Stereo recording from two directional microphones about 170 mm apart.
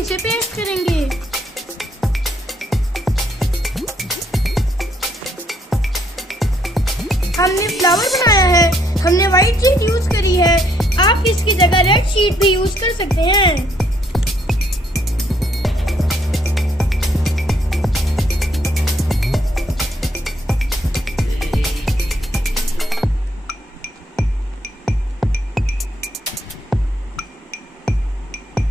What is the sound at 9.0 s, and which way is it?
A child's voice, 20° left (ahead or behind).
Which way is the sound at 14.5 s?
Centre (ahead or behind).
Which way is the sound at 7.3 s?
20° left (ahead or behind).